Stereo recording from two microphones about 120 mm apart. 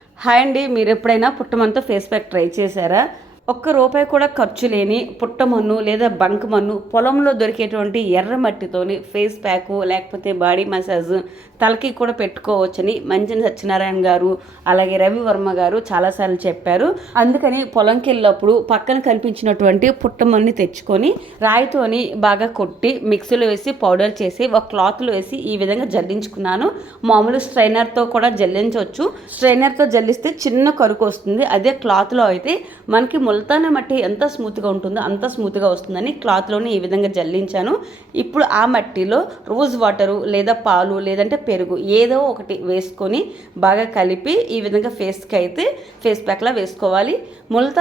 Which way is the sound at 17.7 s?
45° right (ahead or behind).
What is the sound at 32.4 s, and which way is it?
A woman's voice, 15° right (ahead or behind).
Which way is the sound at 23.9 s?
5° left (ahead or behind).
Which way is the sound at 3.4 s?
15° right (ahead or behind).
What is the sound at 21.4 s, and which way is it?
A woman's voice, 15° right (ahead or behind).